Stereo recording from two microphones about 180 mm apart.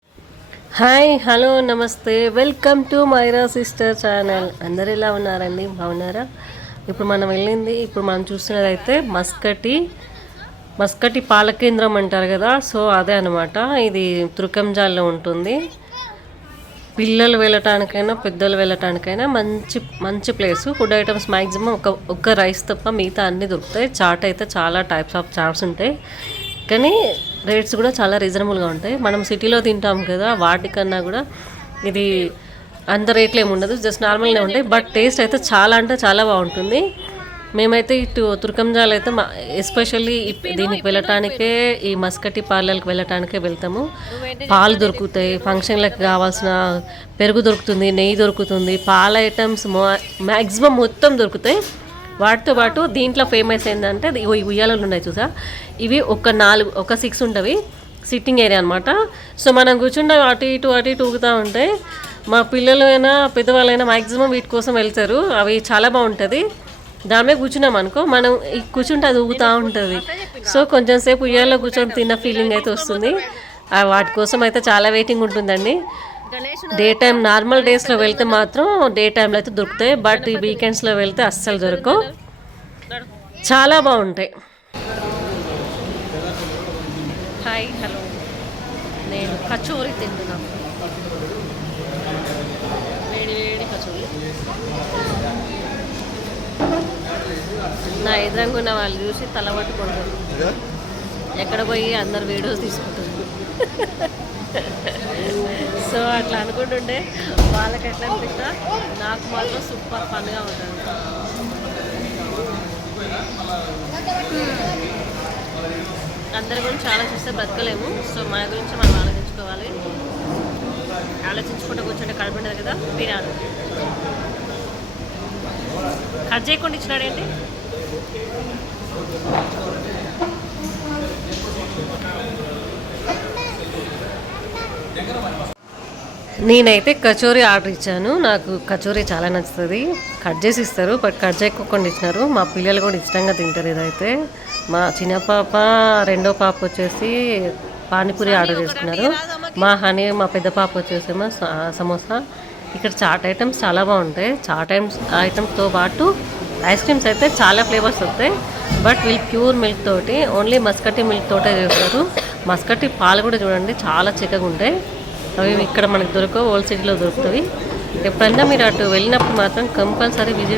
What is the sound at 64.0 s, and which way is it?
Speech, centre (ahead or behind).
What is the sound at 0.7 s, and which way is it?
A woman's voice, 15° right (ahead or behind).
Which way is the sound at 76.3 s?
15° right (ahead or behind).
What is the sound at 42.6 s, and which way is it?
A woman's voice, centre (ahead or behind).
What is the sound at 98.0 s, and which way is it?
Speech, 5° right (ahead or behind).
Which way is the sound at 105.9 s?
Centre (ahead or behind).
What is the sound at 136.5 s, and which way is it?
A woman's voice, 5° right (ahead or behind).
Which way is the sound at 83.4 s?
5° right (ahead or behind).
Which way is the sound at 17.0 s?
5° right (ahead or behind).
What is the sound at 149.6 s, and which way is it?
Speech, 5° left (ahead or behind).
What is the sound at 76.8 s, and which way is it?
Speech, centre (ahead or behind).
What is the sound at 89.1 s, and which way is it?
Speech, centre (ahead or behind).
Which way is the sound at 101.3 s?
Centre (ahead or behind).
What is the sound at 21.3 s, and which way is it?
Speech, 5° right (ahead or behind).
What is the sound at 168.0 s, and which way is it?
Speech, 5° left (ahead or behind).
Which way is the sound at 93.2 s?
25° left (ahead or behind).